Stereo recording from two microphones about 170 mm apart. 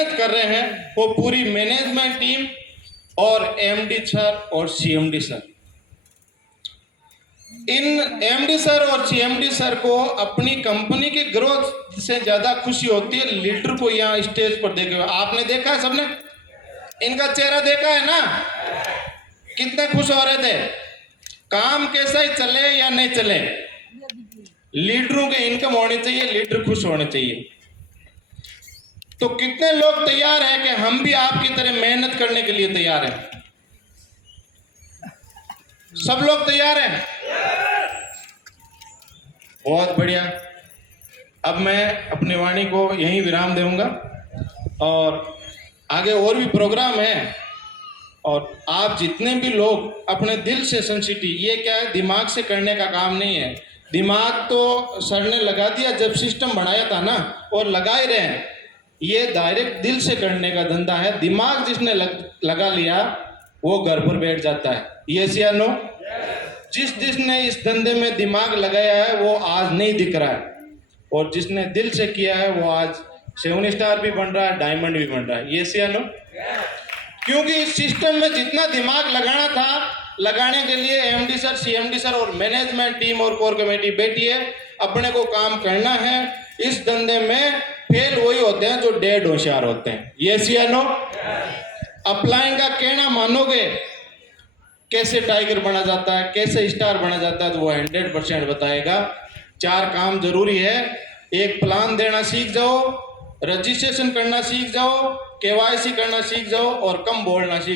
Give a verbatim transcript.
कर रहे हैं वो पूरी मैनेजमेंट टीम और एमडी सर और सीएमडी सर। इन एमडी सर और सीएमडी सर को अपनी कंपनी के ग्रोथ से ज्यादा खुशी होती है लीडर को यहाँ स्टेज पर देखे हुए। आपने देखा है, सबने इनका चेहरा देखा है ना, कितने खुश हो रहे थे। काम कैसा ही चले या नहीं चले, लीडरों की इनकम होनी चाहिए, लीडर खुश होने चाहिए। तो कितने लोग तैयार हैं कि हम भी आपकी तरह मेहनत करने के लिए तैयार हैं? सब लोग तैयार हैं? बहुत बढ़िया। अब मैं अपनी वाणी को यहीं विराम दूंगा और आगे और भी प्रोग्राम है। और आप जितने भी लोग अपने दिल से सेंसिटिव, ये क्या है, दिमाग से करने का काम नहीं है। दिमाग तो सर ने लगा दिया जब सिस्टम बनाया था ना, और लगा ही रहे हैं। ये डायरेक्ट दिल से करने का धंधा है। दिमाग जिसने लग, लगा लिया वो घर पर बैठ जाता है। यस या नो? जिस जिसने इस धंधे में दिमाग लगाया है वो आज नहीं दिख रहा है, और जिसने दिल से किया है वो आज सेवन स्टार भी बन रहा है, डायमंड भी बन रहा है। यस या नो? क्योंकि इस सिस्टम में जितना दिमाग लगाना था, लगाने के लिए एमडी सर, सीएमडी सर और मैनेजमेंट टीम और कोर कमेटी बैठी है। अपने को काम करना है। इस धंधे में फेल वही होते हैं जो डेढ़ होशियार होते हैं। यस या नो? अपलाइन का कहना मानोगे, कैसे टाइगर बना जाता है, कैसे स्टार बना जाता है, तो वो हंड्रेड परसेंट बताएगा। चार काम जरूरी है। एक, प्लान देना सीख जाओ, रजिस्ट्रेशन करना सीख जाओ, केवाईसी करना सीख जाओ और कम बोलना सीख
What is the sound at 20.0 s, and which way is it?
A man's voice, 30° right (ahead or behind).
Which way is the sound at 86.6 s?
35° right (ahead or behind).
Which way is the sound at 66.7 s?
40° right (ahead or behind).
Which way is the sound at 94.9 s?
40° right (ahead or behind).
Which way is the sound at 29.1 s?
35° right (ahead or behind).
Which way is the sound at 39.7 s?
35° right (ahead or behind).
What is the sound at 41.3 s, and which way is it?
A man's voice, 40° right (ahead or behind).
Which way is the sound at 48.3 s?
30° right (ahead or behind).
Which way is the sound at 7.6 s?
35° right (ahead or behind).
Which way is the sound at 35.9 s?
35° right (ahead or behind).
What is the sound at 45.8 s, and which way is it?
A man's voice, 35° right (ahead or behind).